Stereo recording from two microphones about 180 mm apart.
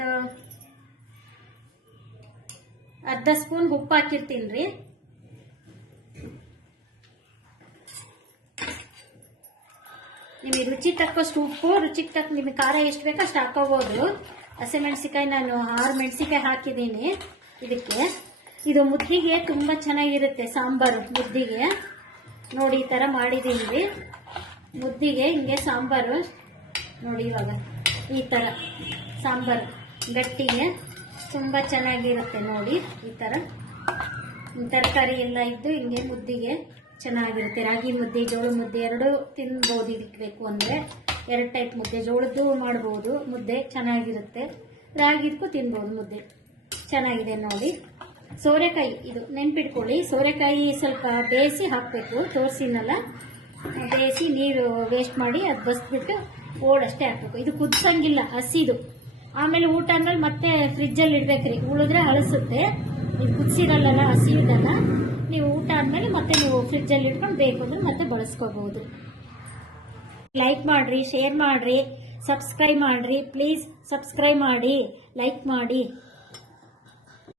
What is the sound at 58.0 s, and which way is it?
A woman's voice, 35° right (ahead or behind).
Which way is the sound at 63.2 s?
30° right (ahead or behind).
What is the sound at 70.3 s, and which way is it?
A woman's voice, 35° right (ahead or behind).